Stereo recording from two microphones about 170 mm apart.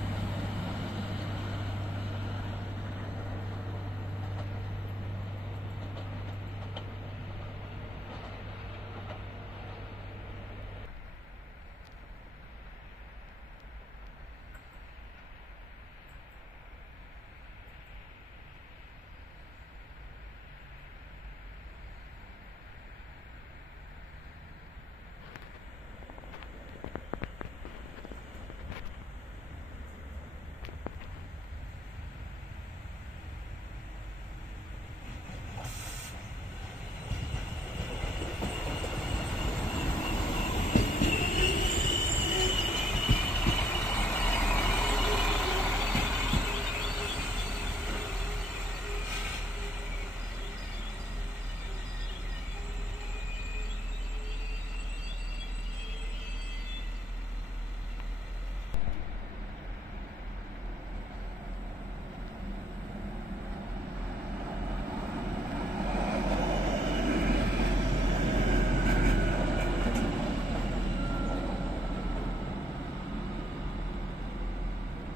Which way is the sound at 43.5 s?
10° left (ahead or behind).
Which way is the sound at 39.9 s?
30° left (ahead or behind).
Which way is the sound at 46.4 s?
Centre (ahead or behind).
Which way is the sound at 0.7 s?
10° right (ahead or behind).